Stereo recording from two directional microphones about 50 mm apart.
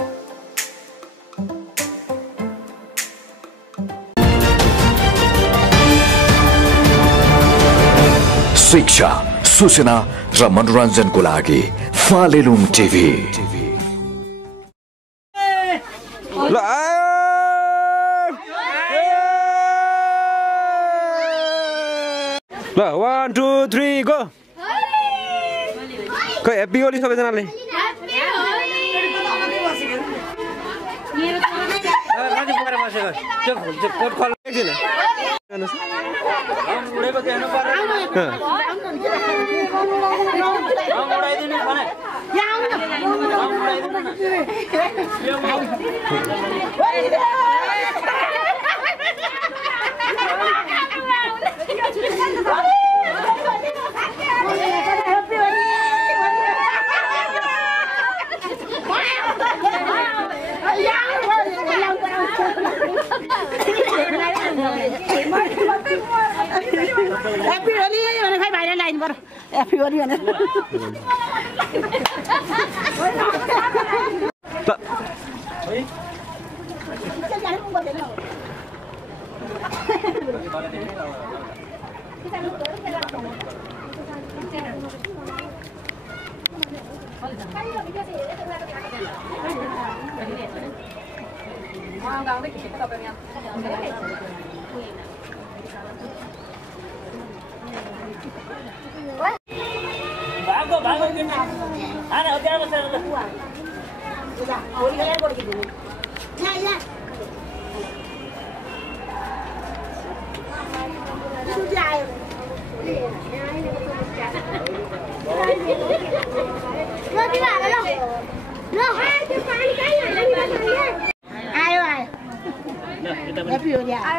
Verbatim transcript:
शिक्षा, सूचना र मनोरञ्जनको लागि फालेलुङ टिभी। ल वन टू थ्री गो। खै ह्याप्पी होली सबैजनाले। Happy Holi भने खै भाइले लाइन गर। Happy Holi भने भागो भागो किन आना हतियार बसेर ल उदा होली खेलेर गड के दिनु या या सुति आयो ल किन हाल ल ल हाय त्यो पानी काई हाल्नु आयो आयो ल यता पनि ह्यापी होली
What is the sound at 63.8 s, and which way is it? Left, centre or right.
Chatter, centre.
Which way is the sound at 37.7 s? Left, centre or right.
Centre.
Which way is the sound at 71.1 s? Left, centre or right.
Centre.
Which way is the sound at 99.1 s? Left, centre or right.
Centre.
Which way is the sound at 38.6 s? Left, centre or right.
Centre.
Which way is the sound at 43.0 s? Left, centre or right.
Centre.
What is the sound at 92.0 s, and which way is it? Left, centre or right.
Speech, right.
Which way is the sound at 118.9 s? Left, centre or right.
Centre.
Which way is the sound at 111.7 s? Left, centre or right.
Right.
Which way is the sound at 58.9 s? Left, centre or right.
Centre.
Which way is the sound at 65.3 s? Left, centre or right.
Right.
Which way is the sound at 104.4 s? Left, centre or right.
Right.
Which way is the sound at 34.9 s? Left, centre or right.
Centre.